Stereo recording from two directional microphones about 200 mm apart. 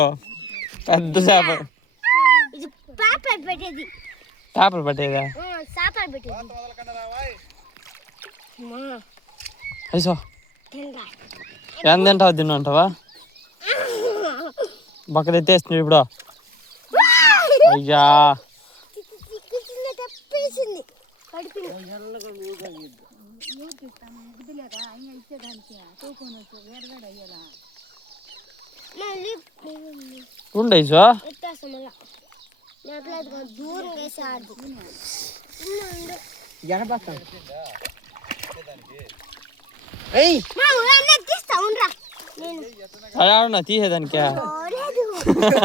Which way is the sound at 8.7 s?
35° left (ahead or behind).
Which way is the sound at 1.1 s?
20° left (ahead or behind).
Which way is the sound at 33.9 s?
60° left (ahead or behind).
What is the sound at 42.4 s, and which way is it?
Speech, 35° left (ahead or behind).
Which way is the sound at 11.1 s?
40° right (ahead or behind).